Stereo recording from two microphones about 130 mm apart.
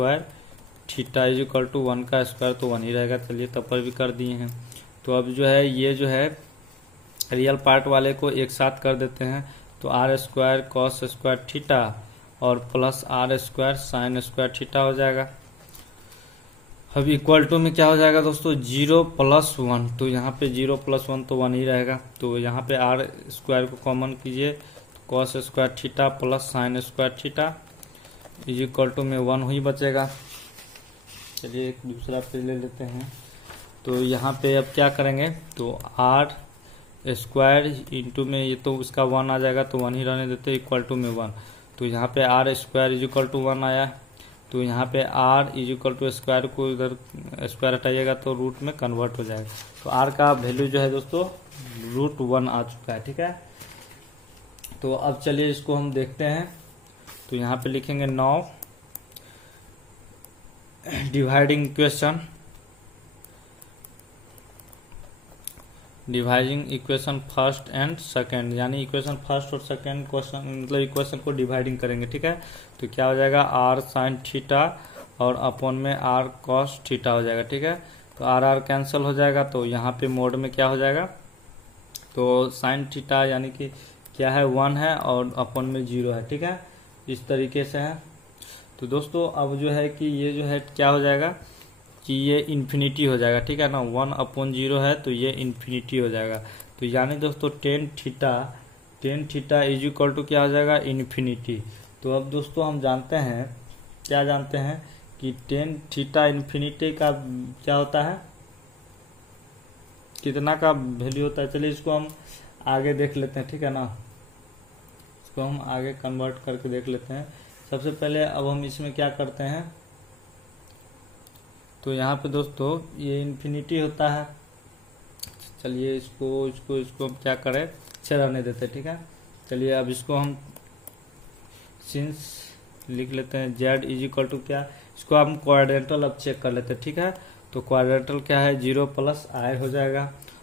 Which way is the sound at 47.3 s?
50° left (ahead or behind).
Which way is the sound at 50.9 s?
55° left (ahead or behind).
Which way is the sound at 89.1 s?
65° left (ahead or behind).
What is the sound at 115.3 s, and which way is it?
Speech, 80° left.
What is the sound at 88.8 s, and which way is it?
Speech, 40° left (ahead or behind).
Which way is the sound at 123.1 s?
60° left (ahead or behind).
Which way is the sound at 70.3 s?
65° left (ahead or behind).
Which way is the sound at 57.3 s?
45° left (ahead or behind).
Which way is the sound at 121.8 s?
40° left (ahead or behind).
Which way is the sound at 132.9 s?
90° left.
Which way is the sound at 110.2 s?
50° left (ahead or behind).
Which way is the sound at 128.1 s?
90° left.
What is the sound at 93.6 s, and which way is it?
Speech, 40° left (ahead or behind).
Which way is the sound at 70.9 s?
55° left (ahead or behind).